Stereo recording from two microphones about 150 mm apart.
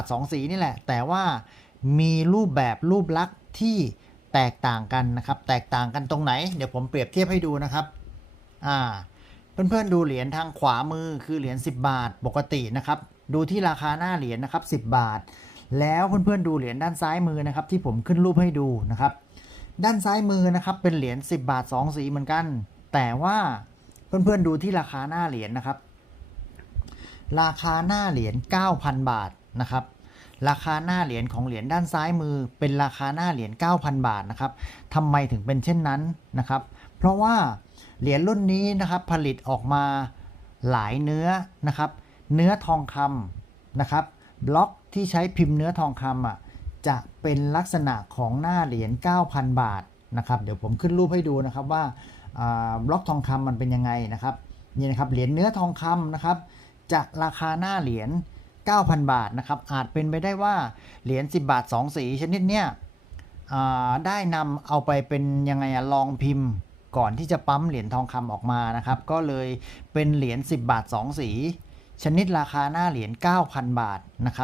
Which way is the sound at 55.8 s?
30° left (ahead or behind).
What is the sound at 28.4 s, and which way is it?
Speech, 5° left (ahead or behind).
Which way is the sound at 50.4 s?
35° left (ahead or behind).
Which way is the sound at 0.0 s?
5° left (ahead or behind).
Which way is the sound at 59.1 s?
10° left (ahead or behind).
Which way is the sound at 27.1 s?
30° left (ahead or behind).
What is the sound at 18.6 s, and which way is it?
Speech, 15° left (ahead or behind).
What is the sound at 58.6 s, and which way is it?
Speech, 20° left (ahead or behind).